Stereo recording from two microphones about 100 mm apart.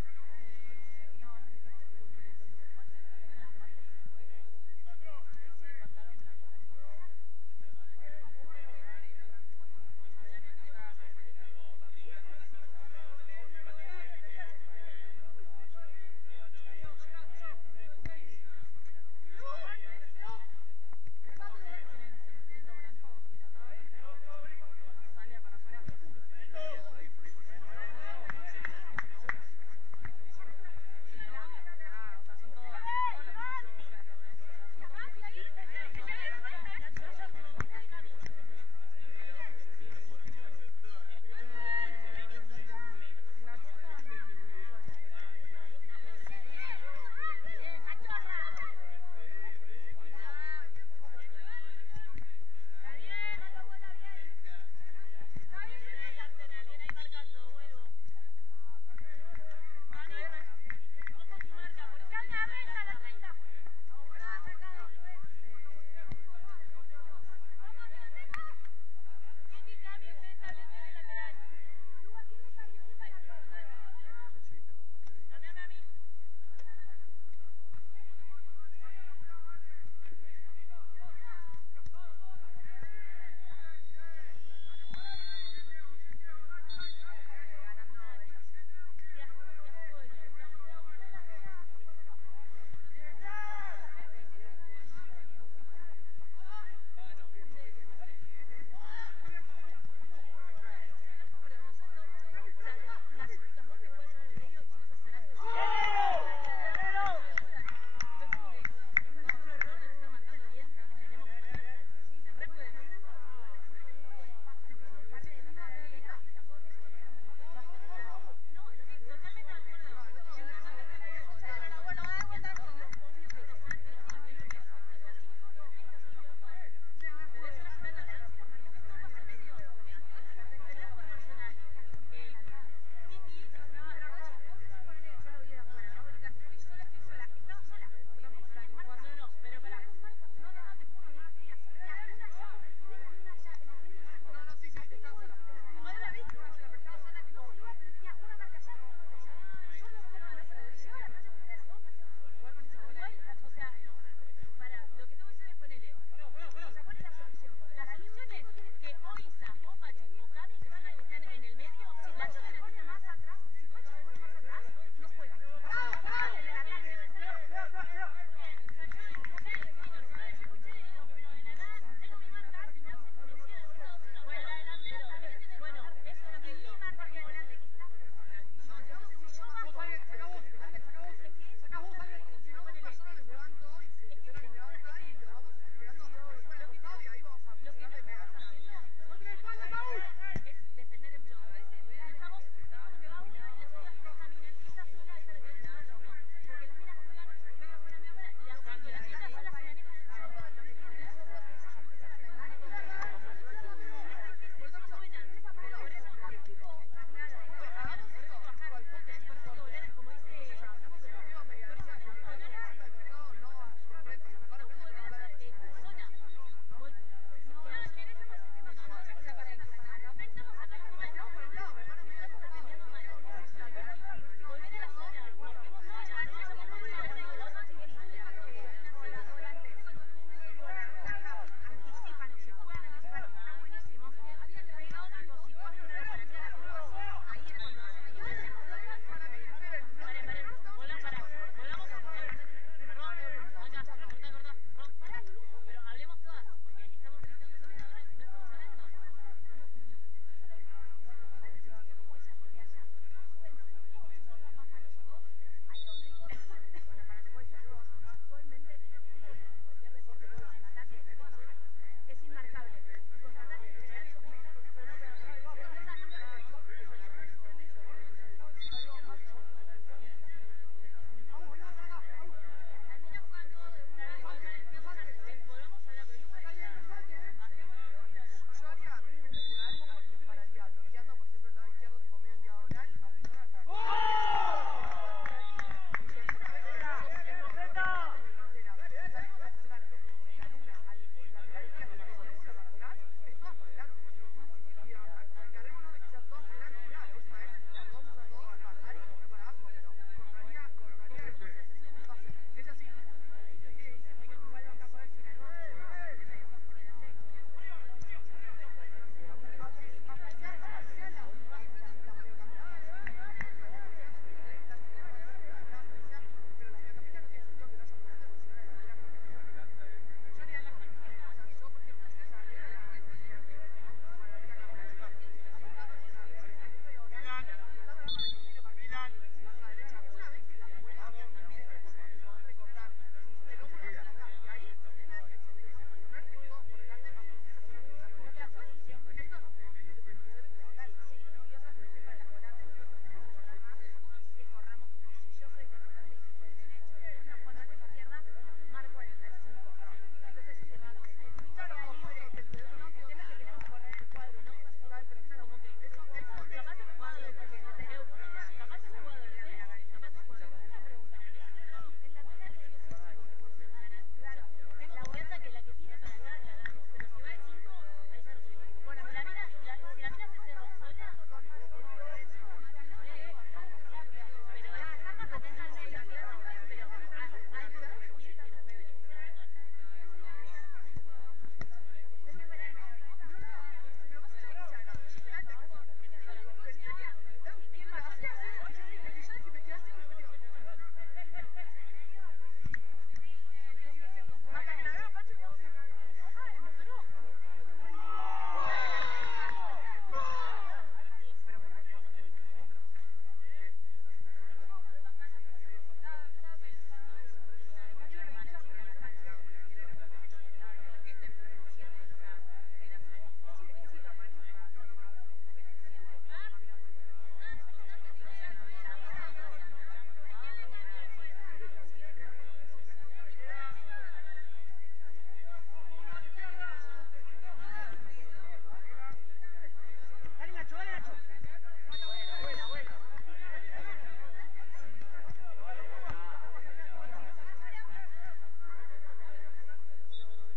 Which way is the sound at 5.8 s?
60° right (ahead or behind).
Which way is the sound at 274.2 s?
35° left (ahead or behind).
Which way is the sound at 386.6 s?
35° left (ahead or behind).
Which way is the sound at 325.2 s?
75° right (ahead or behind).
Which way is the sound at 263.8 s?
20° left (ahead or behind).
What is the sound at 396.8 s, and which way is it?
Chatter, 15° left (ahead or behind).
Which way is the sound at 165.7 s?
25° left (ahead or behind).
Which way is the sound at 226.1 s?
20° left (ahead or behind).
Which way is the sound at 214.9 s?
25° left (ahead or behind).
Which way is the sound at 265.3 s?
45° left (ahead or behind).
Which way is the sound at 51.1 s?
60° right (ahead or behind).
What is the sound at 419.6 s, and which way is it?
Chatter, 55° right (ahead or behind).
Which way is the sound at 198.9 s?
20° left (ahead or behind).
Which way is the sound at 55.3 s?
20° right (ahead or behind).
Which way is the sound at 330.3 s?
65° right (ahead or behind).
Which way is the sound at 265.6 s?
20° left (ahead or behind).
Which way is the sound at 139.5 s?
30° left (ahead or behind).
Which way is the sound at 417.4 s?
55° right (ahead or behind).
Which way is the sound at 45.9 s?
60° right (ahead or behind).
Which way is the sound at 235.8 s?
20° left (ahead or behind).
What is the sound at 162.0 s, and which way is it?
Chatter, 25° left (ahead or behind).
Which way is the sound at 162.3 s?
25° left (ahead or behind).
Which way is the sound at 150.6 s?
70° right (ahead or behind).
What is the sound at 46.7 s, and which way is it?
Chatter, 60° right (ahead or behind).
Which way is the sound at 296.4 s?
60° right (ahead or behind).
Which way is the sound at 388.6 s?
75° right (ahead or behind).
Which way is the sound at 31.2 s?
55° right (ahead or behind).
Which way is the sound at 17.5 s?
55° right (ahead or behind).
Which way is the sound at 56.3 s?
65° right (ahead or behind).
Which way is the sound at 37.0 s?
60° right (ahead or behind).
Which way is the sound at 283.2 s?
50° left (ahead or behind).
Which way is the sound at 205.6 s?
20° left (ahead or behind).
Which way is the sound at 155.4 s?
25° left (ahead or behind).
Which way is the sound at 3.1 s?
60° right (ahead or behind).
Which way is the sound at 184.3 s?
25° left (ahead or behind).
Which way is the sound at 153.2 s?
45° left (ahead or behind).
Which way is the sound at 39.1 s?
60° right (ahead or behind).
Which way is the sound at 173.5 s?
20° left (ahead or behind).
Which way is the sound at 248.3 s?
20° left (ahead or behind).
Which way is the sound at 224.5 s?
25° left (ahead or behind).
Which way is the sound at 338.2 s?
20° left (ahead or behind).